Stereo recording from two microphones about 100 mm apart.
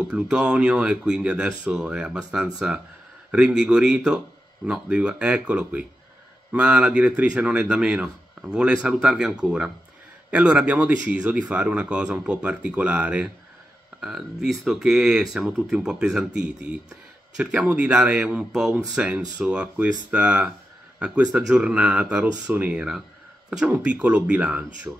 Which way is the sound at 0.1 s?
10° right (ahead or behind).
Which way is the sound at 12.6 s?
10° right (ahead or behind).